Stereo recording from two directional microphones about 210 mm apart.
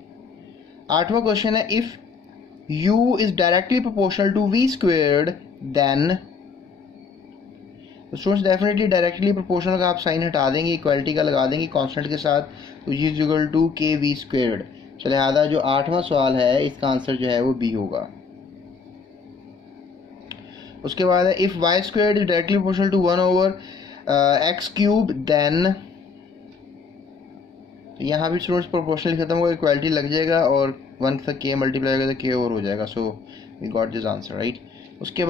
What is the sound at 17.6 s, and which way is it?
Speech, 20° right (ahead or behind).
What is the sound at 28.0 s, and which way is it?
Speech, 20° right (ahead or behind).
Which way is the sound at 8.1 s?
20° right (ahead or behind).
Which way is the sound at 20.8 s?
20° right (ahead or behind).